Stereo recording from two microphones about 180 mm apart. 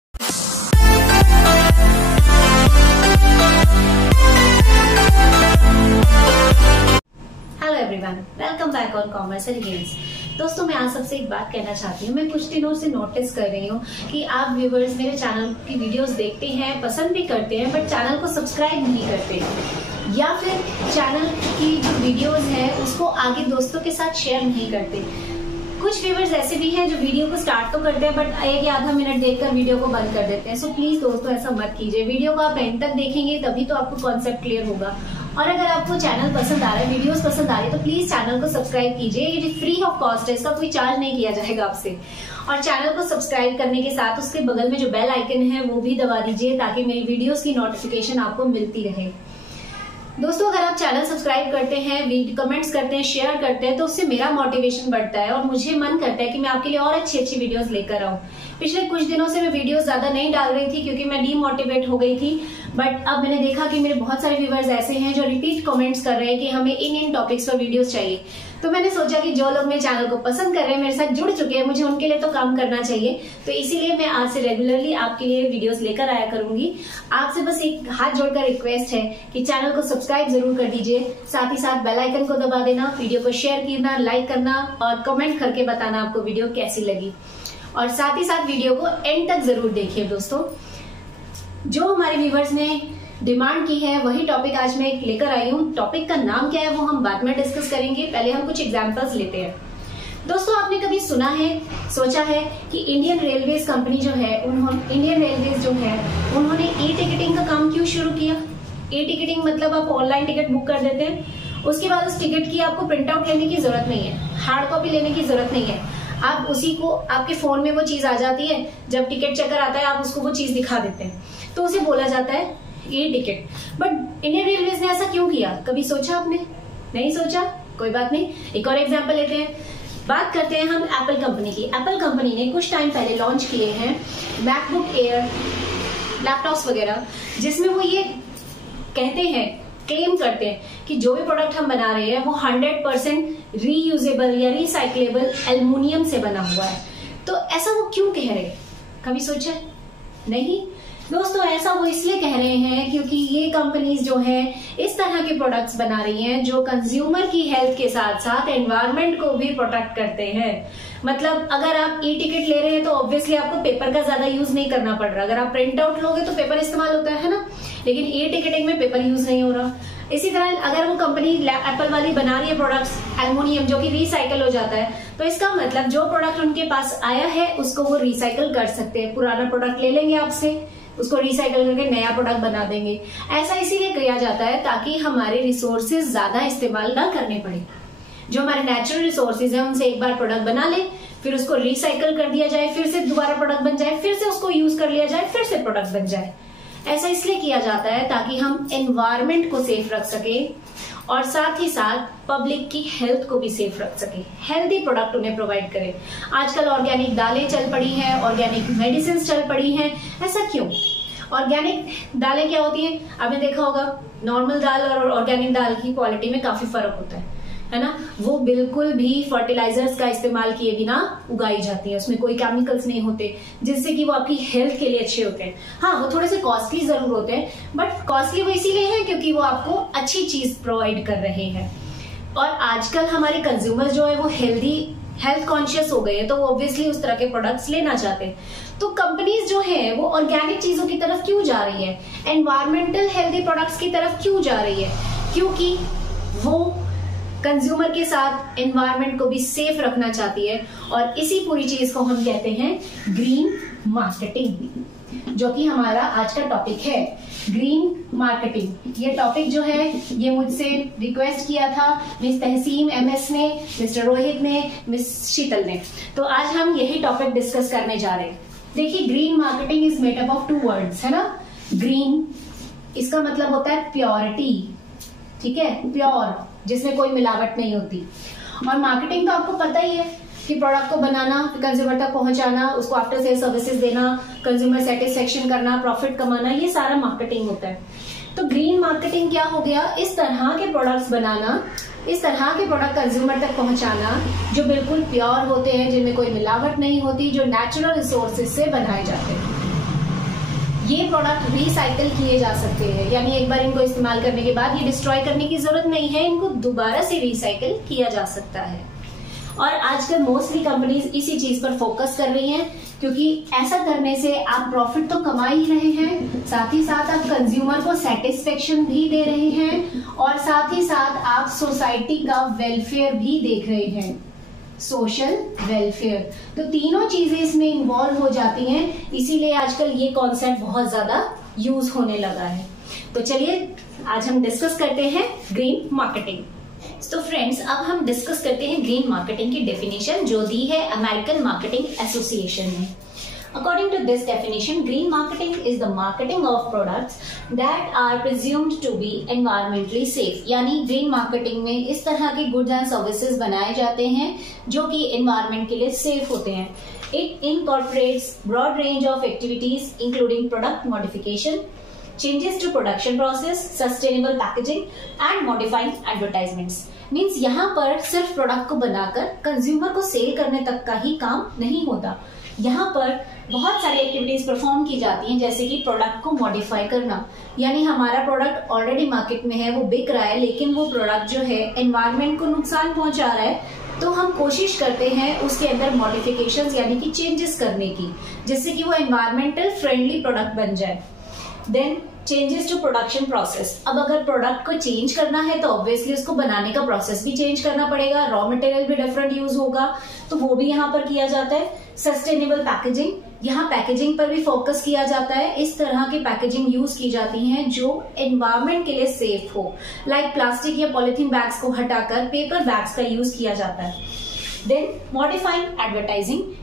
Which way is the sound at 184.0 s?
Centre (ahead or behind).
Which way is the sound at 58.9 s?
5° right (ahead or behind).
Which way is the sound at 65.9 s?
5° right (ahead or behind).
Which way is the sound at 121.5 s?
Centre (ahead or behind).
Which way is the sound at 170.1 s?
10° right (ahead or behind).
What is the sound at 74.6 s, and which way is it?
A woman's voice, 5° right (ahead or behind).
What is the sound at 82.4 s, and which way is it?
A woman's voice, 5° right (ahead or behind).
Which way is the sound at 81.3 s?
15° right (ahead or behind).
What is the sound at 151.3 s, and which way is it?
A woman's voice, 20° right (ahead or behind).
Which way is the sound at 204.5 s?
5° right (ahead or behind).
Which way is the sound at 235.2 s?
Centre (ahead or behind).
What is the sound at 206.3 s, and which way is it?
A woman's voice, 5° right (ahead or behind).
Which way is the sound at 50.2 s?
5° right (ahead or behind).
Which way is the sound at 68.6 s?
5° left (ahead or behind).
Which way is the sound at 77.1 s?
10° right (ahead or behind).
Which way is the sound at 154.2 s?
10° right (ahead or behind).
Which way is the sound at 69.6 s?
Centre (ahead or behind).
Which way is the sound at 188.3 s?
10° left (ahead or behind).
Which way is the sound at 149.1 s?
5° left (ahead or behind).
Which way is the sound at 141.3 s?
5° left (ahead or behind).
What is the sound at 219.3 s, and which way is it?
A woman's voice, 10° right (ahead or behind).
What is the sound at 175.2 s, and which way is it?
A woman's voice, centre (ahead or behind).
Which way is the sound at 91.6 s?
15° right (ahead or behind).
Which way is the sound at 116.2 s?
5° right (ahead or behind).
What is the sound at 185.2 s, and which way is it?
A woman's voice, centre (ahead or behind).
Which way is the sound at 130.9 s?
5° right (ahead or behind).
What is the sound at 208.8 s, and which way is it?
A woman's voice, 5° right (ahead or behind).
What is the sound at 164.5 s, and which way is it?
A woman's voice, 5° right (ahead or behind).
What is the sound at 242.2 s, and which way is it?
A woman's voice, 10° right (ahead or behind).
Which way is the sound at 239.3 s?
Centre (ahead or behind).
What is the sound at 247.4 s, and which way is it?
A woman's voice, 5° right (ahead or behind).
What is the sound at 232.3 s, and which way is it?
A woman's voice, 5° right (ahead or behind).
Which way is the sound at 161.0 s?
Centre (ahead or behind).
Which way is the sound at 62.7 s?
15° right (ahead or behind).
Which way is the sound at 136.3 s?
5° right (ahead or behind).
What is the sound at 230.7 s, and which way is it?
A woman's voice, centre (ahead or behind).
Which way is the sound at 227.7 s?
10° right (ahead or behind).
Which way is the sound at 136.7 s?
Centre (ahead or behind).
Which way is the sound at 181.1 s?
10° right (ahead or behind).